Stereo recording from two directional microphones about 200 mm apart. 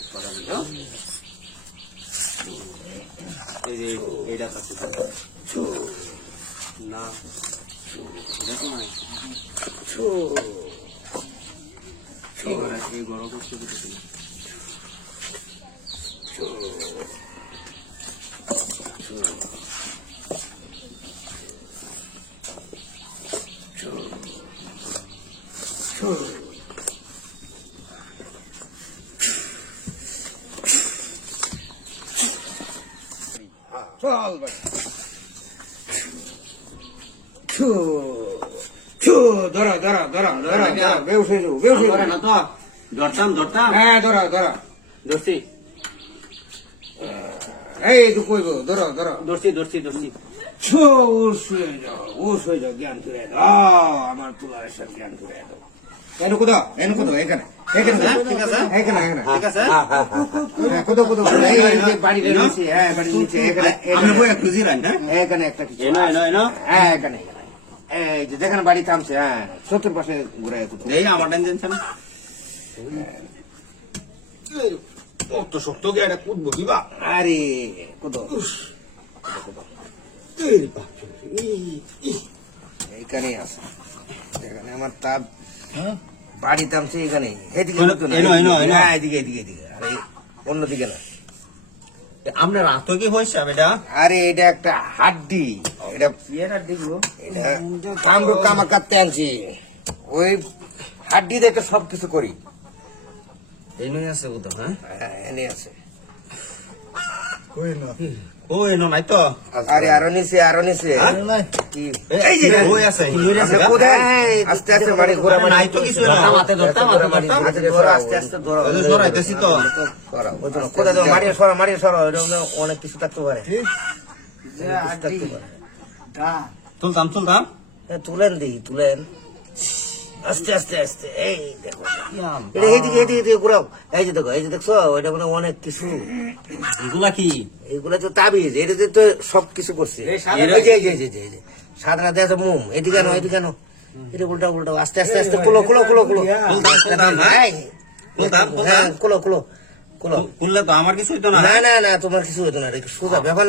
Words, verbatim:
এই যে এইটা কাছে না এটা তো নাই এই গরম করতে দিতে চল ভাই ছু ছু ধরা ধরা ধরা ধরা ধরা বেউসে যাও বেউসে ধরে না তো ধরতাম ধরতাম হ্যাঁ ধরা ধরা ধরছি এই তো কইব ধরা ধরা ধরছি ধরছি ধরছি ছু উসে যাও উসে যাও জ্ঞান করে দাও আমার তোলার সব জ্ঞান করে দাও এনে কোদা এনে কোদা এখানে এখানে ঠিক আছে এখানে এখানে ঠিক আছে হ্যাঁ হ্যাঁ কোদা কোদা এই যে বাড়ি নিচে হ্যাঁ বাড়ি নিচে এখানে আমরা বই খুঁজি রান না এখানে একটা কিছু এনো এনো এনো হ্যাঁ এখানে এই যে দেখেন বাড়ি থামছে হ্যাঁ সত্তর পাশে ঘুরে আছে এই আমার টেনশন ও তো শক্ত গে এটা কুদবো দিবা আরে কোদা কোদা এই বাপ এইখানে আছে এখানে আমার তাপ হ্যাঁ বাড়ি থামছে এখানে এদিকে হ্যাঁ এদিকে এদিকে এদিকে আরে অন্যদিকে না আপনার রাত কি হয়েছে এটা আরে এটা একটা হাড্ডি এটা হাড্ডি গুলো আমরা কামা কাটতে আনছি ওই হাড্ডি দেখে সবকিছু করি এনে আছে কোথাও হ্যাঁ এনে আছে কই না ওই নো নাই তো আরে আরো নিচে আরো নিচে কি এই যে ওই আছে আস্তে আস্তে মানে ঘোরা মানে নাই তো কিছু না মাথা ধরতা মাথা ধরতা আস্তে আস্তে ধরা ওই সরাইতেছি তো সরা ওই জন্য কোদা দাও মারিয়া সরা মারিয়া সরা অনেক কিছু থাকতে পারে ঠিক যে আড্ডি দা তুলতাম তুলতাম এ তুলেন দি তুলেন আস্তে আস্তে আস্তে এই দেখো এটা এইদিকে এইদিকে ঘুরাও এই যে দেখো এই যে দেখছো ওইটা মানে অনেক কিছু এগুলা কি এগুলা তো তাবিজ এটা তো সবকিছু করছে সাধারণত আছে মোম এদিকে কেন এদিকে কেন এটা উল্টা উল্টা আস্তে আস্তে আস্তে কুলো কুলো কুলো কুলো হ্যাঁ কুলো কুলো কুলো কুললে তো আমার কিছু হইতো না না না তোমার কিছু হইতো না সোজা ব্যাপার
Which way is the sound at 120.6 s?
40° right (ahead or behind).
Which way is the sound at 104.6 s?
50° right (ahead or behind).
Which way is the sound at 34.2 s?
50° right (ahead or behind).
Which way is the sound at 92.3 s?
45° right (ahead or behind).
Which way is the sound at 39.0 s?
40° right (ahead or behind).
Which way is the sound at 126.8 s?
35° right (ahead or behind).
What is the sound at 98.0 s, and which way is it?
A man's voice, 30° right (ahead or behind).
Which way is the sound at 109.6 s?
45° right (ahead or behind).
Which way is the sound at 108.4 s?
45° right (ahead or behind).